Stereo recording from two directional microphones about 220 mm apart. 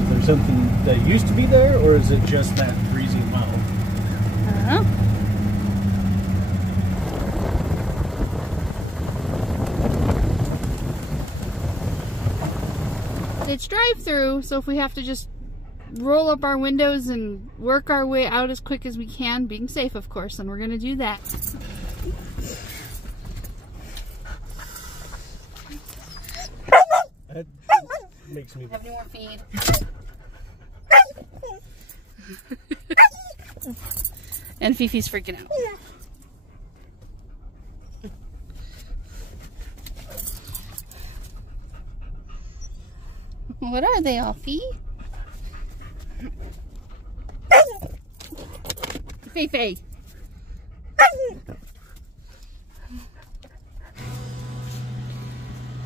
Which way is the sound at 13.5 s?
15° left (ahead or behind).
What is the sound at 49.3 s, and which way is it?
Speech, 45° right (ahead or behind).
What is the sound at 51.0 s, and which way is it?
Dog, 35° right (ahead or behind).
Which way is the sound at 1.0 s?
20° right (ahead or behind).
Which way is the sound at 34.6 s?
50° right (ahead or behind).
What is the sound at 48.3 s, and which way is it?
Keys jangling, 20° right (ahead or behind).